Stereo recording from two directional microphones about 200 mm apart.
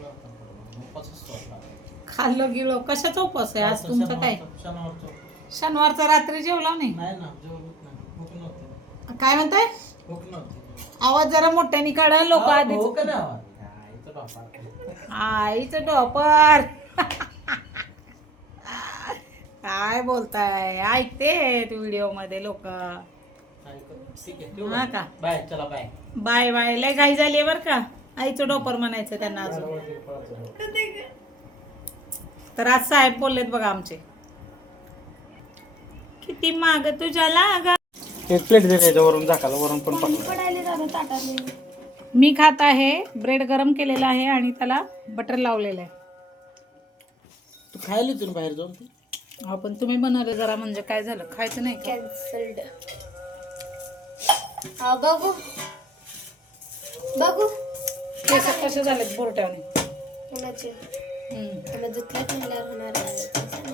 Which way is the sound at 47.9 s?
15° left (ahead or behind).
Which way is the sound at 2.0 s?
20° right (ahead or behind).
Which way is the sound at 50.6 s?
5° right (ahead or behind).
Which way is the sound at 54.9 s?
50° right (ahead or behind).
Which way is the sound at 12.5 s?
5° right (ahead or behind).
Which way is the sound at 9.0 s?
20° right (ahead or behind).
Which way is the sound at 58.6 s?
25° right (ahead or behind).